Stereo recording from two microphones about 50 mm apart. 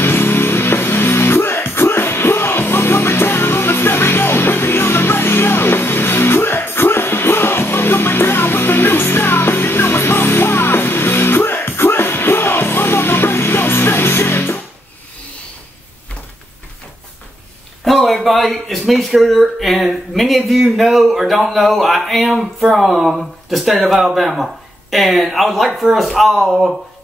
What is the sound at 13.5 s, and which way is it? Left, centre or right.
Music, left.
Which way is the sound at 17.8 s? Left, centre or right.
Centre.